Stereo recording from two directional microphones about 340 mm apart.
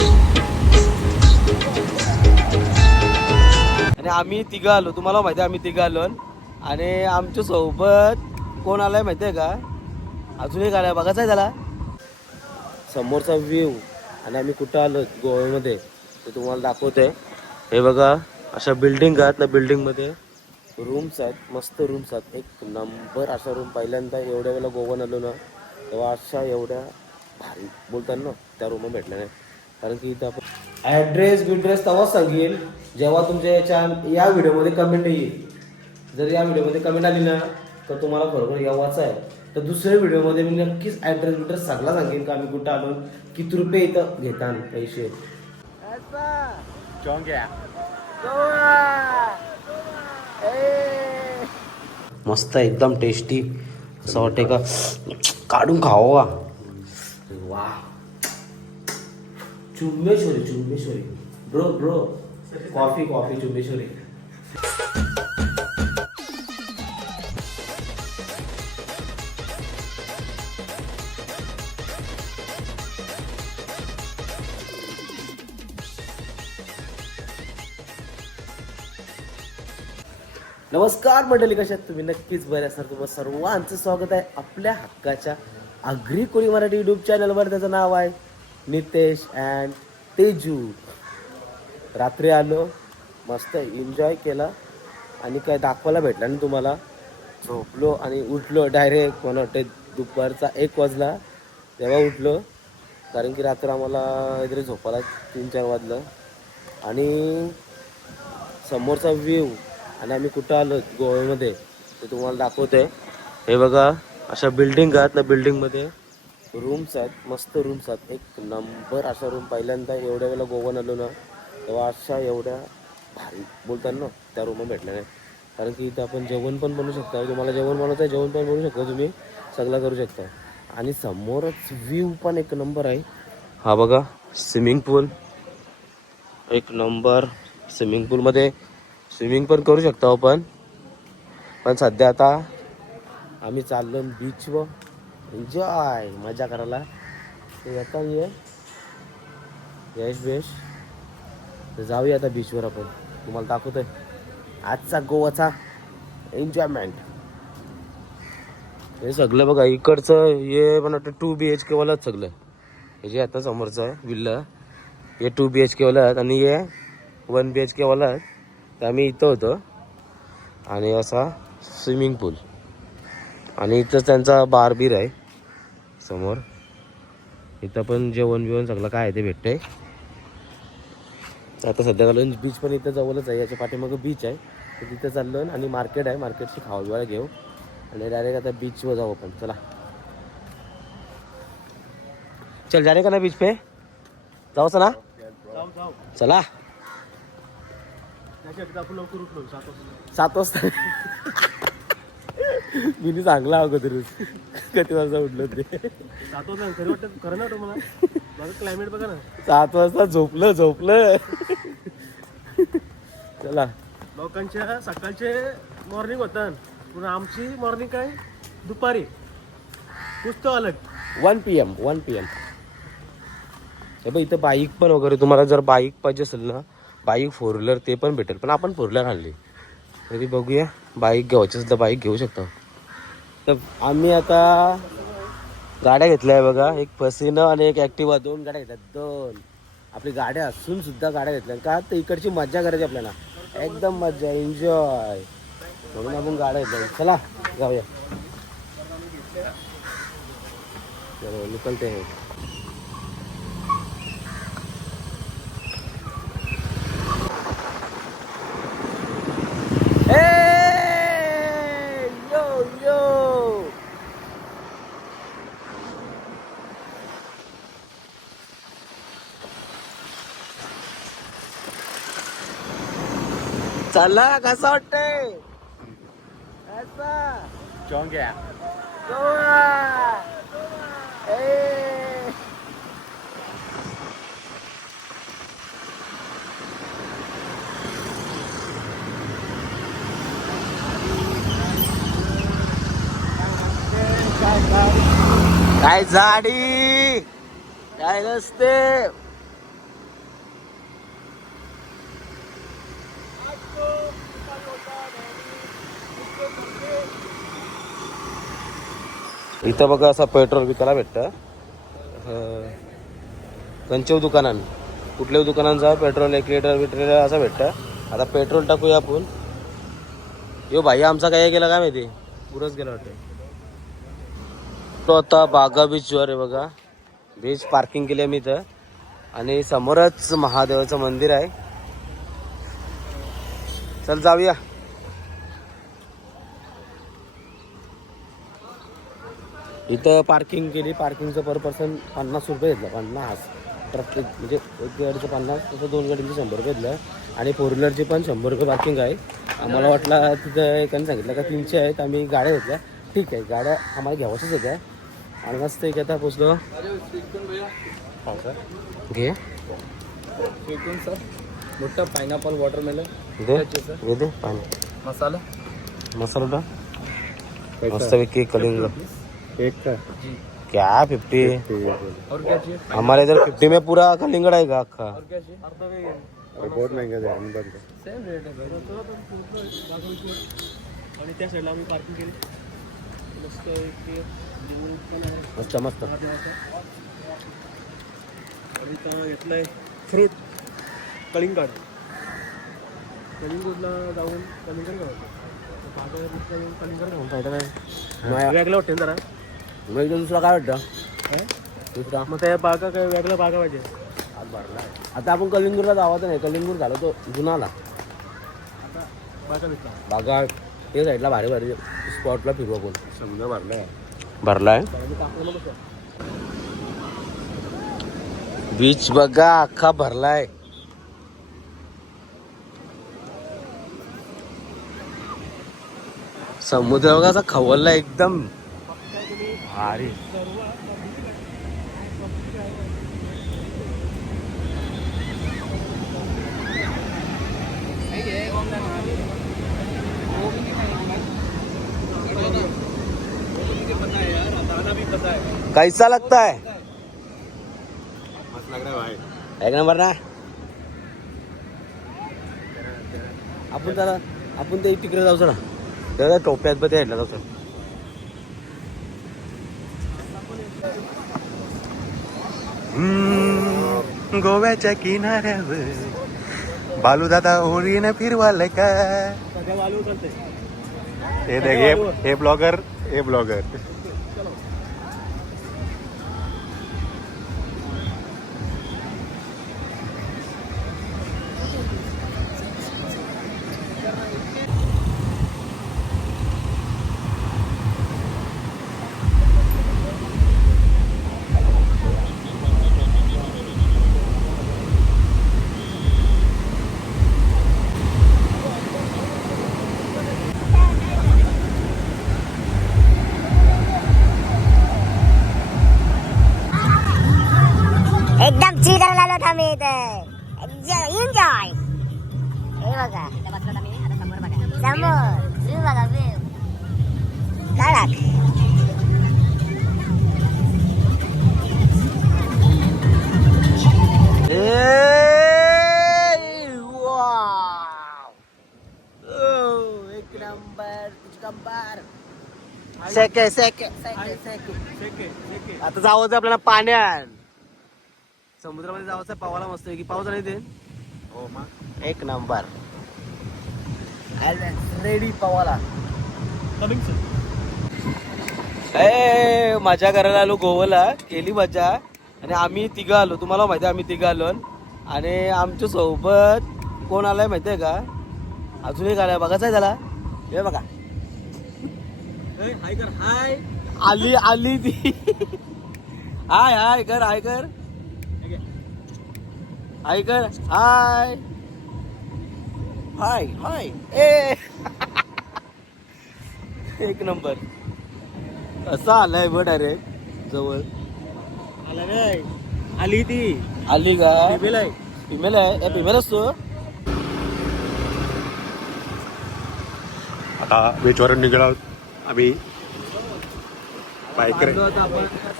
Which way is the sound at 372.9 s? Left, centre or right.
Centre.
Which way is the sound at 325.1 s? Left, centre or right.
Centre.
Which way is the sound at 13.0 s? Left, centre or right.
Centre.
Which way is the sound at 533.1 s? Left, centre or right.
Centre.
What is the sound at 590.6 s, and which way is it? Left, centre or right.
Speech, left.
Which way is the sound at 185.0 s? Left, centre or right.
Centre.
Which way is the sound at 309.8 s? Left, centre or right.
Centre.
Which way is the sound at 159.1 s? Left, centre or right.
Left.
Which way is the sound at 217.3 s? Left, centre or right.
Centre.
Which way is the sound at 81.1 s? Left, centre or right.
Centre.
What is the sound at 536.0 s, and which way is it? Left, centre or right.
Speech, left.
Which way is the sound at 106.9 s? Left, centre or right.
Centre.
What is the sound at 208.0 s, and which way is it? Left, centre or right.
Speech, centre.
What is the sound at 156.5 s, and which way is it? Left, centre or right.
Speech, centre.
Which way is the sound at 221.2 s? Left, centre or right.
Centre.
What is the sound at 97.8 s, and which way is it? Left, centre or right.
Speech, centre.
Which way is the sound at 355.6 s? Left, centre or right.
Centre.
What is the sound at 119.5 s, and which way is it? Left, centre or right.
Speech, centre.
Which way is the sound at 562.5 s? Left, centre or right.
Left.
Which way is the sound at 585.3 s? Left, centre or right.
Centre.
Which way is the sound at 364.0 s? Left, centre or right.
Centre.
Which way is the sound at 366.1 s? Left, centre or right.
Centre.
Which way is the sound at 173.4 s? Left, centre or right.
Centre.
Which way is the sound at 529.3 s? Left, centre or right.
Left.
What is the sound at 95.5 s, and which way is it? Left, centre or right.
Speech, centre.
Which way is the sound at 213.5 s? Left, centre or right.
Centre.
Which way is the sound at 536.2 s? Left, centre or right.
Centre.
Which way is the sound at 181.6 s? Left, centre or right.
Left.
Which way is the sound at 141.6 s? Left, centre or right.
Centre.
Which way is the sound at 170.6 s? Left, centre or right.
Centre.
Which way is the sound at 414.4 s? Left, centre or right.
Centre.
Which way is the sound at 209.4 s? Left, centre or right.
Centre.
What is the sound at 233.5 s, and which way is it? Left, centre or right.
Speech, left.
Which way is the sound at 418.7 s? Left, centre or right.
Centre.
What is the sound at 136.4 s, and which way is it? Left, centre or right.
Speech, centre.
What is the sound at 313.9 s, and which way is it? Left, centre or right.
Speech, centre.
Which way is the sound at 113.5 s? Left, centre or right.
Centre.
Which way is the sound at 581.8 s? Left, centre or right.
Left.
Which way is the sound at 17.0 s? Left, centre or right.
Left.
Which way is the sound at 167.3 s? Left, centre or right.
Centre.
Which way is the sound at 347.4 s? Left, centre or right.
Centre.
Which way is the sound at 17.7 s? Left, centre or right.
Centre.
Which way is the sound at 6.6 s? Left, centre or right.
Centre.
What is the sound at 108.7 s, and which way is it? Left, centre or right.
Speech, centre.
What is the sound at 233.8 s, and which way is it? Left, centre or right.
Speech, centre.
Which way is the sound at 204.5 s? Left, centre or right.
Centre.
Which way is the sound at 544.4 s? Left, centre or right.
Left.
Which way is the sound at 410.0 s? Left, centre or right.
Centre.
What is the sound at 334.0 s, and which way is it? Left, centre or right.
Speech, centre.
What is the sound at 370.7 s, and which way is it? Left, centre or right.
A man's voice, centre.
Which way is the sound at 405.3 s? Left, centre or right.
Centre.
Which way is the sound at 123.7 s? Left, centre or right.
Centre.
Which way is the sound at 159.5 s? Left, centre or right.
Centre.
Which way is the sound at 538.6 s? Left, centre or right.
Centre.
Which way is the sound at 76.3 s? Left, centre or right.
Centre.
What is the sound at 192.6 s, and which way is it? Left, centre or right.
A man's voice, left.